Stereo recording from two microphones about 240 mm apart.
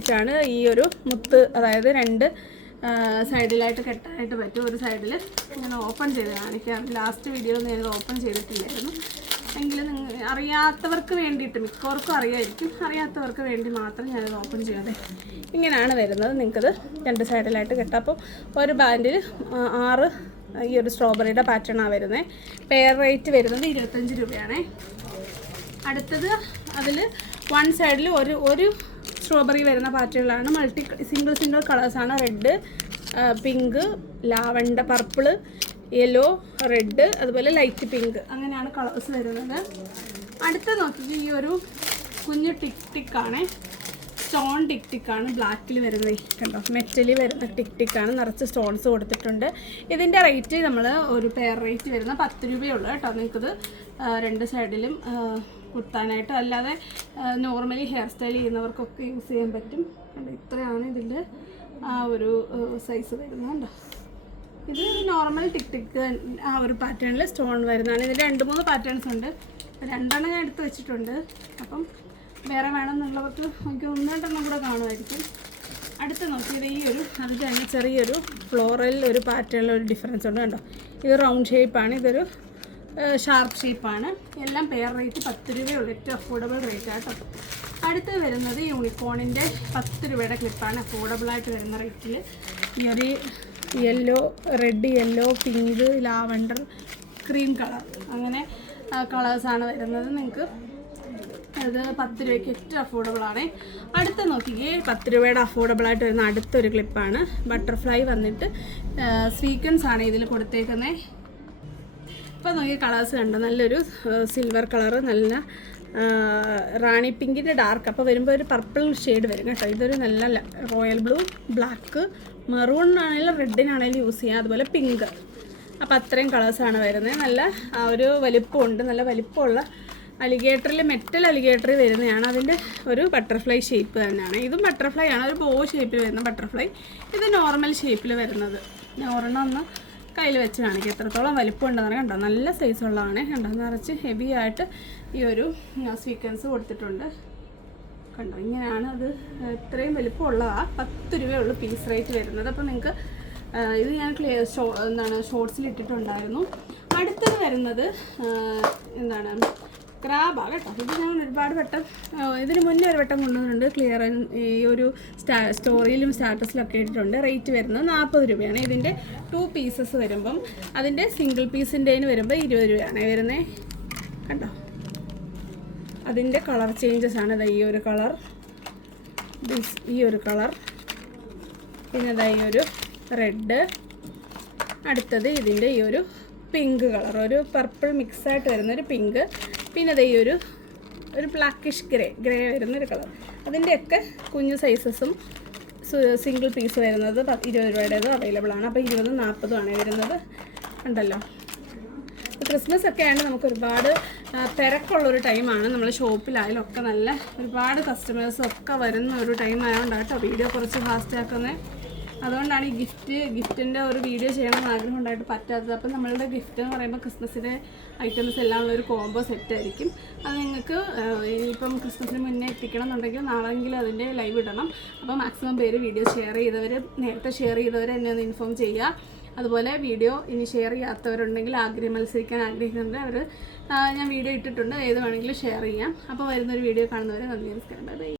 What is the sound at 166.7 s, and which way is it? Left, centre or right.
A woman's voice, left.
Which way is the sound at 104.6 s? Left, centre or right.
Left.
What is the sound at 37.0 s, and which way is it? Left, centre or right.
A woman's voice, left.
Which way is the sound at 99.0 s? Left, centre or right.
Centre.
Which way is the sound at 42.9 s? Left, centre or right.
Left.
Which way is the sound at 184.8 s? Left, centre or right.
Left.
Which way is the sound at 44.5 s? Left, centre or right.
Left.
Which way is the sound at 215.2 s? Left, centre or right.
Left.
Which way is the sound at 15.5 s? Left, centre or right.
Left.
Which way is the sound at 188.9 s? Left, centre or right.
Left.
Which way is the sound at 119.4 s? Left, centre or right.
Left.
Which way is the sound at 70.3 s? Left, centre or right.
Centre.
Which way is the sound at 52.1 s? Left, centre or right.
Centre.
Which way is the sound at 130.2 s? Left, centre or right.
Left.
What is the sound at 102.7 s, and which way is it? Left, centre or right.
A woman's voice, centre.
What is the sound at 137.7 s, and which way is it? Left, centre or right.
Speech, left.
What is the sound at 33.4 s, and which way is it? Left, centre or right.
A woman's voice, left.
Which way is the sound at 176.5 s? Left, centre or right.
Left.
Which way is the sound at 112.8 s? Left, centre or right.
Left.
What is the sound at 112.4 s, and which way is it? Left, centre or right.
A woman's voice, left.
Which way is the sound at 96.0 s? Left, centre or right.
Left.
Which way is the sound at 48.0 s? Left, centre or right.
Left.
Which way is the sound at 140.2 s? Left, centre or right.
Left.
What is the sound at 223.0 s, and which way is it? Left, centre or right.
A woman's voice, centre.